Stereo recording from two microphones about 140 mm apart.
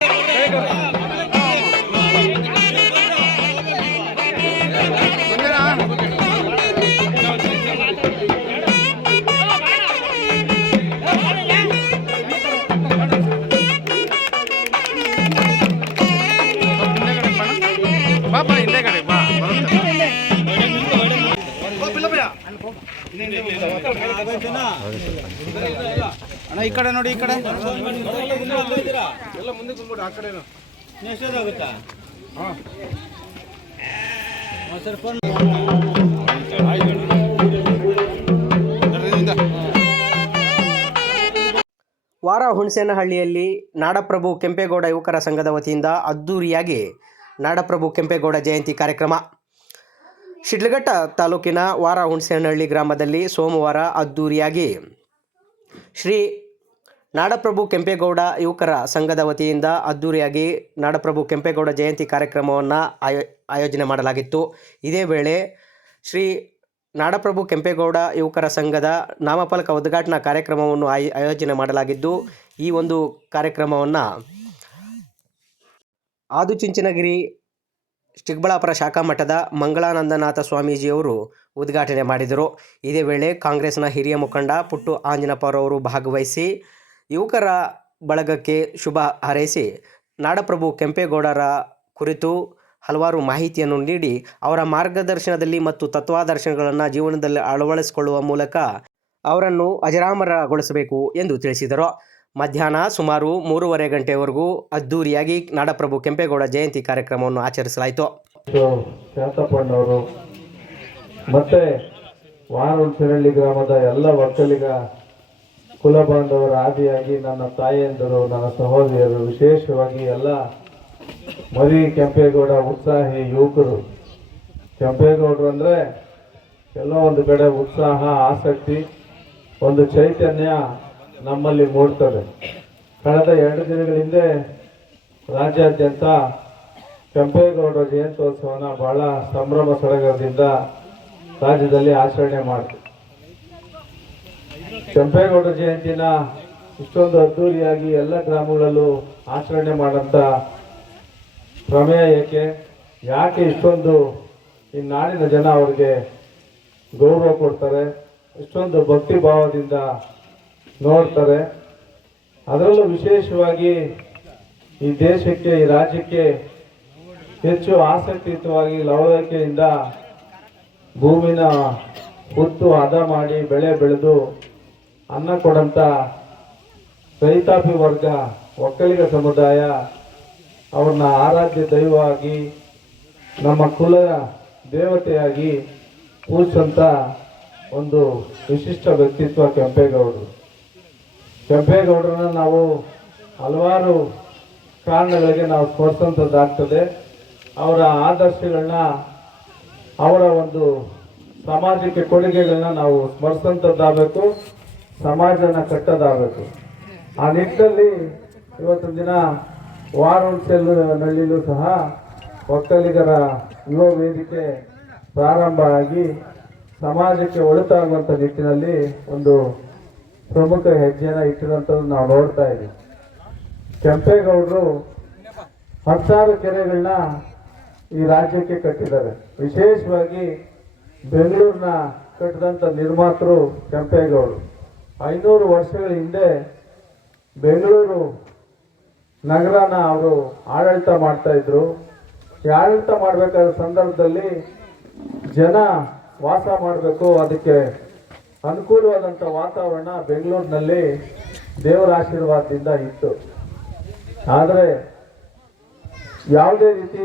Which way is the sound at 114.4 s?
20° left (ahead or behind).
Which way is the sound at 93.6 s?
15° right (ahead or behind).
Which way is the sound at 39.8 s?
45° left (ahead or behind).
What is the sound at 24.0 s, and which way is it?
Speech, 20° left (ahead or behind).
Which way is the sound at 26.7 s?
50° right (ahead or behind).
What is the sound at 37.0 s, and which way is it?
Music, 50° left (ahead or behind).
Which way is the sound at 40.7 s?
35° left (ahead or behind).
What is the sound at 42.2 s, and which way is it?
Speech, 20° right (ahead or behind).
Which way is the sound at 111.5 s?
10° left (ahead or behind).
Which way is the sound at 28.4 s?
35° left (ahead or behind).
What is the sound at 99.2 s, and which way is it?
Speech, 30° right (ahead or behind).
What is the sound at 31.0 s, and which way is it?
Speech, 40° left (ahead or behind).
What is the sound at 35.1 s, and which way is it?
Music, 35° left (ahead or behind).